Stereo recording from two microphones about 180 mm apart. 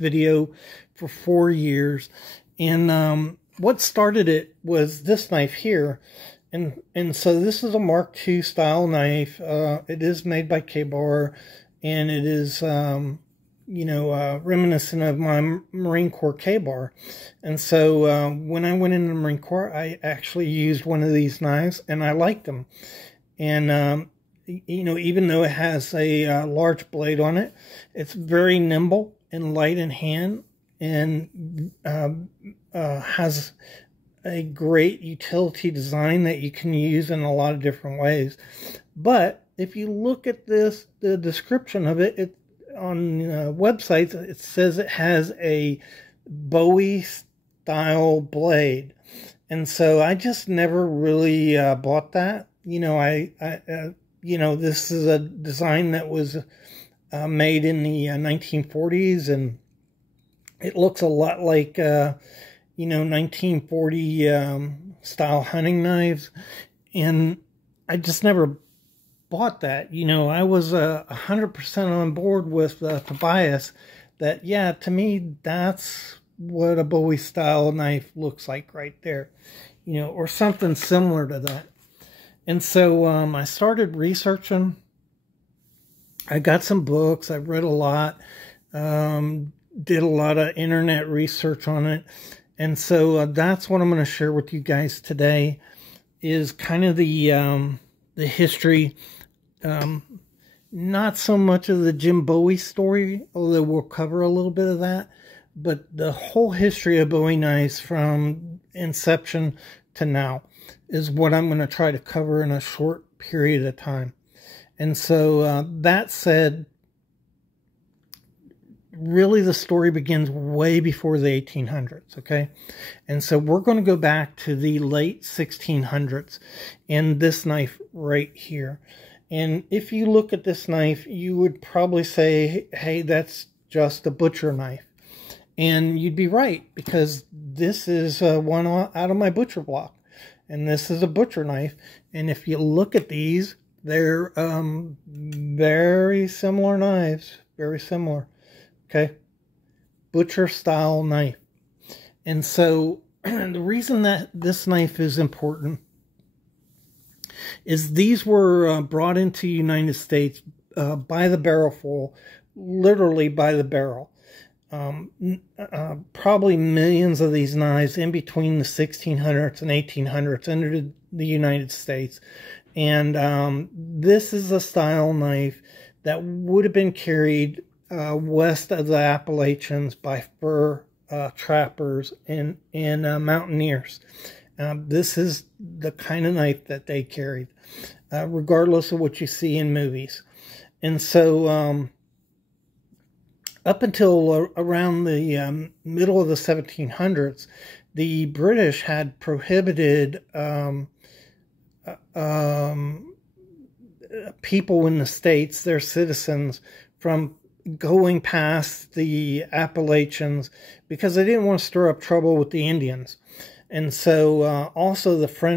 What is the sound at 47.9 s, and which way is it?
Speech, 5° left (ahead or behind).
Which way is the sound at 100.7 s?
5° left (ahead or behind).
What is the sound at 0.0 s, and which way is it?
Speech, centre (ahead or behind).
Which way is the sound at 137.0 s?
10° left (ahead or behind).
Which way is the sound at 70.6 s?
15° left (ahead or behind).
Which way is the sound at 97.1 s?
30° left (ahead or behind).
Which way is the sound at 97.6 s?
55° left (ahead or behind).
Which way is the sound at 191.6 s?
5° left (ahead or behind).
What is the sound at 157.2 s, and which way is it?
Speech, 5° left (ahead or behind).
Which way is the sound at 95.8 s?
Centre (ahead or behind).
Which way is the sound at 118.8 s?
10° left (ahead or behind).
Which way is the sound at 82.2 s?
30° left (ahead or behind).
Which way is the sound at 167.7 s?
5° left (ahead or behind).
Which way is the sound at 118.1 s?
15° left (ahead or behind).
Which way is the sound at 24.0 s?
Centre (ahead or behind).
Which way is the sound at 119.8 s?
5° left (ahead or behind).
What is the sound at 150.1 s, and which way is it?
Speech, 5° left (ahead or behind).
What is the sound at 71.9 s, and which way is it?
Speech, 5° left (ahead or behind).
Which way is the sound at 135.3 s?
25° left (ahead or behind).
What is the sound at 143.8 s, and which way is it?
Speech, 5° left (ahead or behind).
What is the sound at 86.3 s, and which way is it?
Speech, 5° left (ahead or behind).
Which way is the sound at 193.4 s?
5° left (ahead or behind).